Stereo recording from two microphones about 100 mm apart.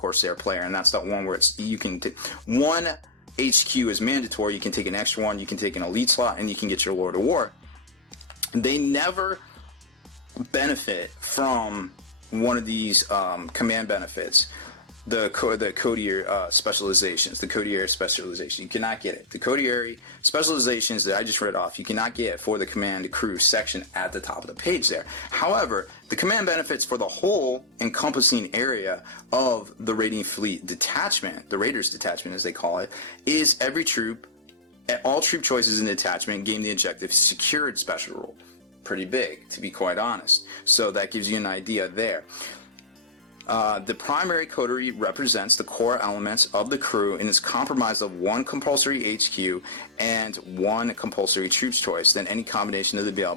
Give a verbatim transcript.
Corsair player, and that's that one where it's you can t one H Q is mandatory. You can take an extra one, you can take an elite slot, and you can get your Lord of War. They never benefit from one of these um, command benefits, the co the Codier uh, specializations, the Codier specialization. You cannot get it. The Codier specializations that I just read off, you cannot get for the command crew section at the top of the page there. However, the command benefits for the whole encompassing area of the Raiding Fleet detachment, the Raiders detachment as they call it, is every troop, all troop choices in the detachment gain the objective secured special rule. Pretty big, to be quite honest. So that gives you an idea there. Uh, the primary coterie represents the core elements of the crew and is comprised of one compulsory H Q and one compulsory troops choice, then any combination of the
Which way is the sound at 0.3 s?
30° left (ahead or behind).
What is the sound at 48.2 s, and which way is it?
Speech, 50° left (ahead or behind).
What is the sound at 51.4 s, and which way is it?
Speech, 35° left (ahead or behind).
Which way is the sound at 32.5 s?
25° left (ahead or behind).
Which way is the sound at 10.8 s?
25° left (ahead or behind).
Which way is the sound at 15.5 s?
20° left (ahead or behind).